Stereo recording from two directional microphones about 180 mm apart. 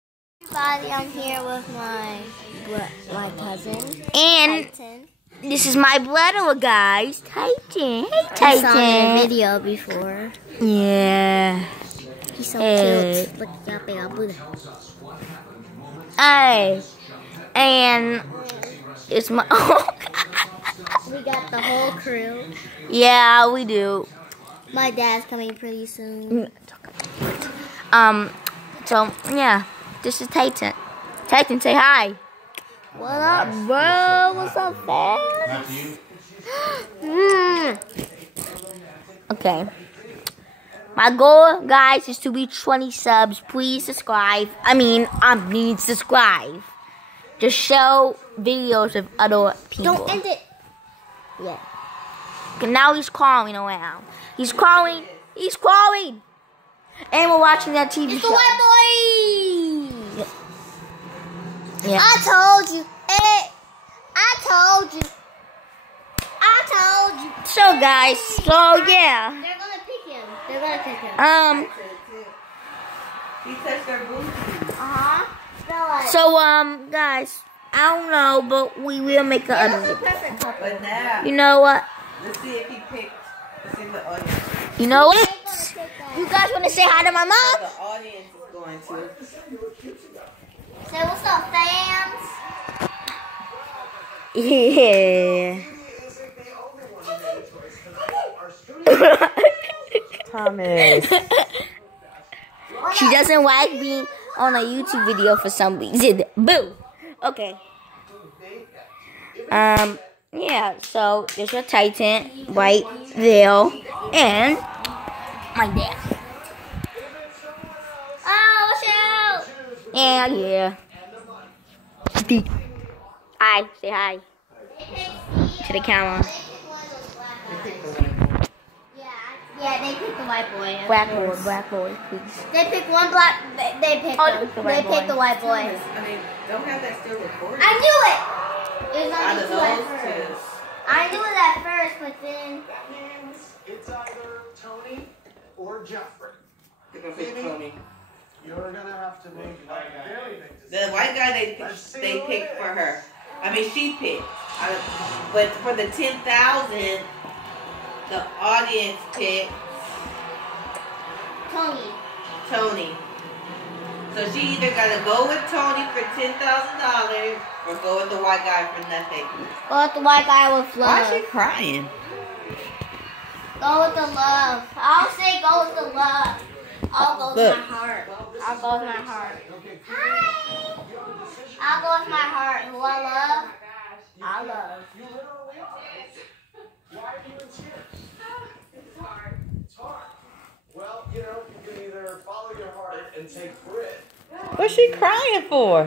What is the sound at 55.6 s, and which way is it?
A woman's voice, 15° right (ahead or behind).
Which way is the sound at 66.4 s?
50° right (ahead or behind).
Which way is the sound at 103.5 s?
25° right (ahead or behind).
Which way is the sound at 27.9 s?
5° right (ahead or behind).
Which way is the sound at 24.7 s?
40° left (ahead or behind).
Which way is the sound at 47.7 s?
15° right (ahead or behind).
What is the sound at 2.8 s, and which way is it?
Speech, 20° left (ahead or behind).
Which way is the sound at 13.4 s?
60° left (ahead or behind).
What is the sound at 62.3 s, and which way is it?
Child singing, 10° left (ahead or behind).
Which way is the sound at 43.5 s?
Centre (ahead or behind).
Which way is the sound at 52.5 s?
5° right (ahead or behind).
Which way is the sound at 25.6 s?
50° left (ahead or behind).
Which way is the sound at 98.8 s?
Centre (ahead or behind).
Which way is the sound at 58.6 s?
60° right (ahead or behind).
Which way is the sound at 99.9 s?
15° left (ahead or behind).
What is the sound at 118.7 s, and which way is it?
Child singing, 35° right (ahead or behind).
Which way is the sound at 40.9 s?
10° left (ahead or behind).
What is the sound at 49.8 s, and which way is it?
A child's voice, 45° right (ahead or behind).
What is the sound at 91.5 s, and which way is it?
A child's voice, 20° left (ahead or behind).